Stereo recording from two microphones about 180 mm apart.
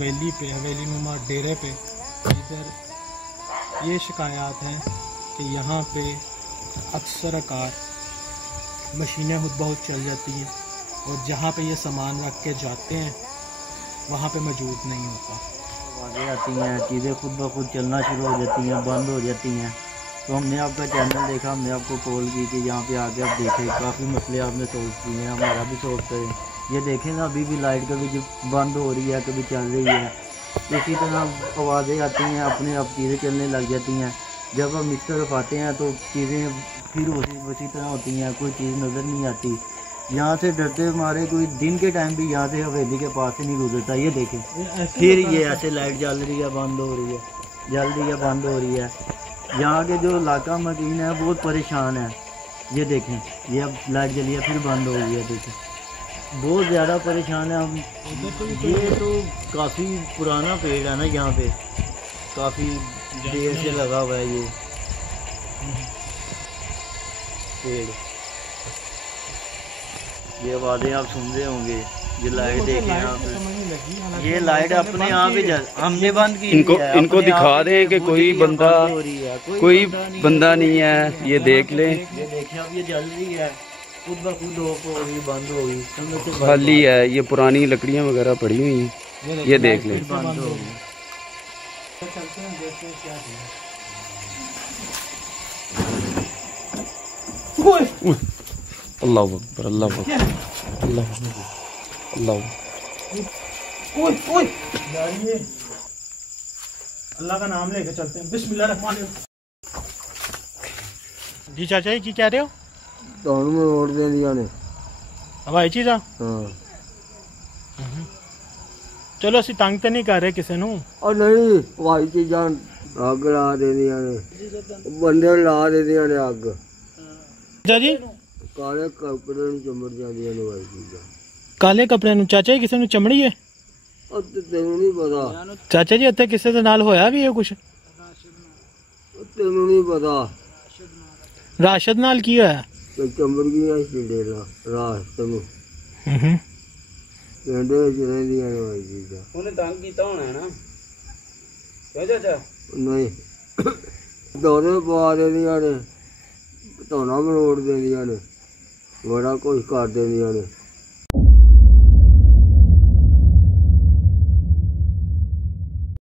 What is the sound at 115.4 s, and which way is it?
Cricket, 5° left (ahead or behind).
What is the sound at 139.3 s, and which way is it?
Cricket, 25° right (ahead or behind).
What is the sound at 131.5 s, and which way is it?
Speech, 25° right (ahead or behind).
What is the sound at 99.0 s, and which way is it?
Speech, centre (ahead or behind).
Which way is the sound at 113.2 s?
25° right (ahead or behind).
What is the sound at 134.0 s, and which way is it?
Cricket, 25° right (ahead or behind).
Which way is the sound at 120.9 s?
25° right (ahead or behind).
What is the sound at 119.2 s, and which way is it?
Speech, 5° left (ahead or behind).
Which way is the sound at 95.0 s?
Centre (ahead or behind).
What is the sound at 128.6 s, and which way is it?
Cricket, 30° right (ahead or behind).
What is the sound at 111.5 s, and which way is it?
Speech, centre (ahead or behind).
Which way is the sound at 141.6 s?
25° right (ahead or behind).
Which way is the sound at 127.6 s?
45° right (ahead or behind).